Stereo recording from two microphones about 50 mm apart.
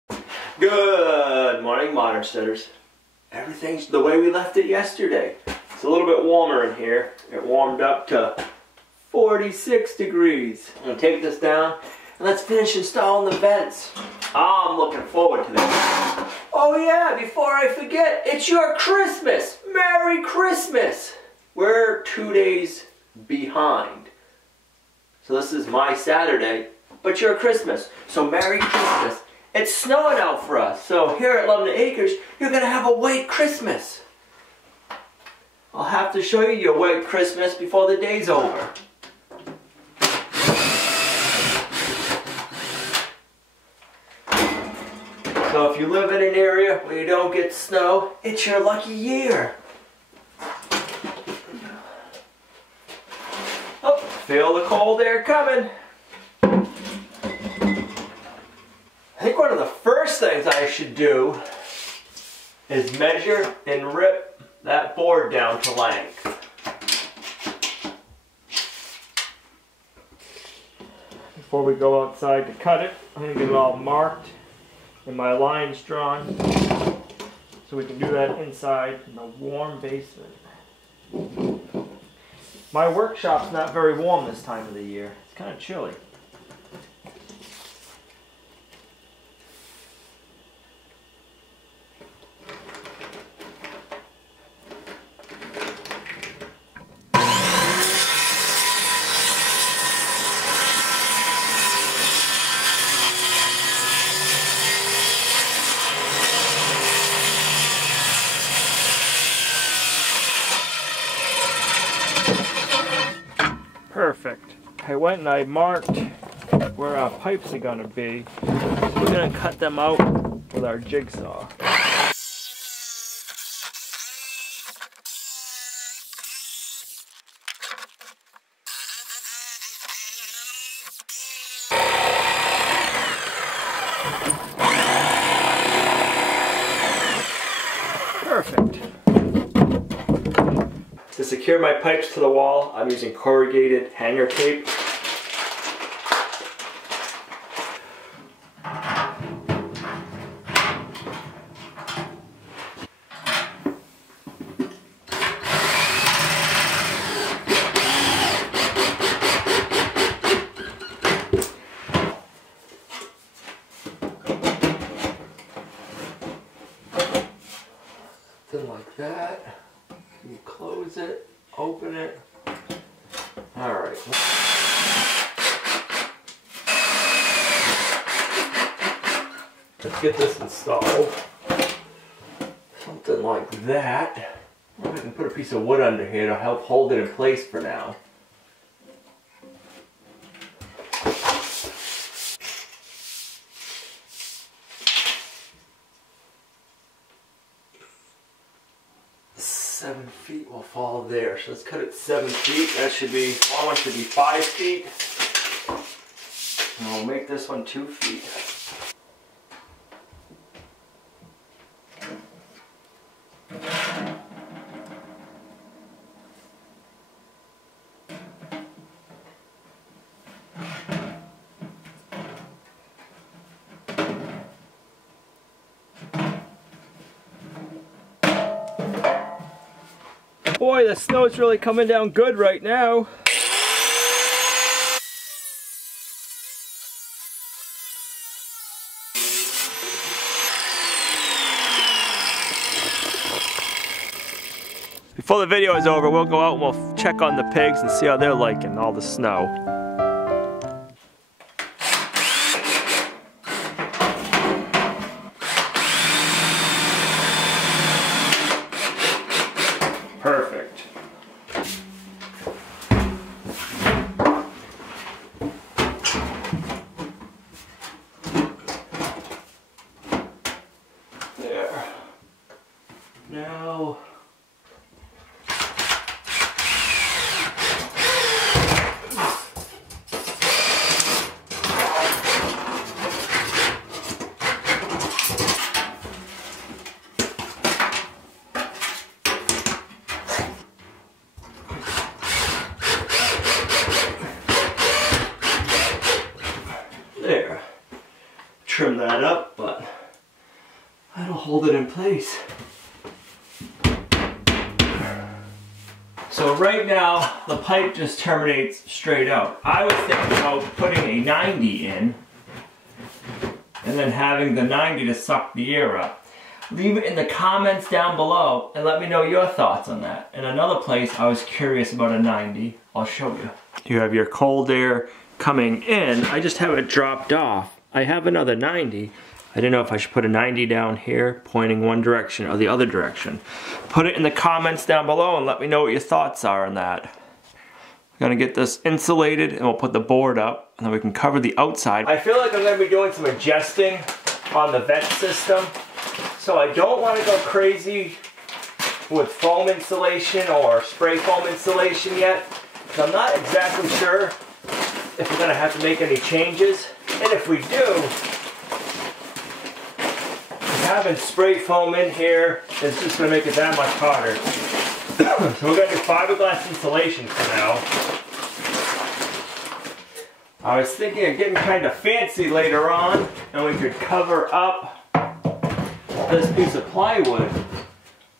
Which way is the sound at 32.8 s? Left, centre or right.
Centre.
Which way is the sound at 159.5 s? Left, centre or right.
Centre.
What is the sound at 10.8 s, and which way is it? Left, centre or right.
Speech, centre.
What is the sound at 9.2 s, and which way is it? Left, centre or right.
Speech, right.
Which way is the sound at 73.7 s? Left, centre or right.
Centre.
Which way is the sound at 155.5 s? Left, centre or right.
Centre.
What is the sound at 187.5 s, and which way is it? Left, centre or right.
Speech, centre.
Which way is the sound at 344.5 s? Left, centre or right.
Centre.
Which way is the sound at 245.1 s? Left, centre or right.
Centre.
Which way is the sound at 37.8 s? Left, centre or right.
Left.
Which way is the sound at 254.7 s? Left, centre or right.
Left.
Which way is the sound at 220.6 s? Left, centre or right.
Centre.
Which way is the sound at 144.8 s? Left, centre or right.
Centre.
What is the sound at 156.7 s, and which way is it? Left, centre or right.
Sewing machine, centre.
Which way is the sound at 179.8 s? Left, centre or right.
Centre.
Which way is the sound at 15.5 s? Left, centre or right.
Centre.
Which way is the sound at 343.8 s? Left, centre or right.
Centre.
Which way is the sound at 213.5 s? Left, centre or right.
Centre.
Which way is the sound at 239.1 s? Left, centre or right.
Centre.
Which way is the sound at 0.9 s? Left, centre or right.
Centre.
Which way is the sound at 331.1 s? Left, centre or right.
Centre.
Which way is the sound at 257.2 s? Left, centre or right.
Right.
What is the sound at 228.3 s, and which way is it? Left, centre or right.
Drum, left.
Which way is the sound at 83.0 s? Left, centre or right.
Centre.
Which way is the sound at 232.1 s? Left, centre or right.
Right.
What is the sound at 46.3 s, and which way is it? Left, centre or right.
Speech, centre.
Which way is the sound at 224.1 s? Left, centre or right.
Centre.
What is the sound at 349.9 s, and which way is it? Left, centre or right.
Speech, centre.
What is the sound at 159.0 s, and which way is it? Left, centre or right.
Rub, centre.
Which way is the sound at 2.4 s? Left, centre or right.
Centre.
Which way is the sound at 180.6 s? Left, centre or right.
Centre.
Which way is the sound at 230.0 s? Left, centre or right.
Centre.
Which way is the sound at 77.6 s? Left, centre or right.
Centre.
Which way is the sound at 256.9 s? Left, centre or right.
Centre.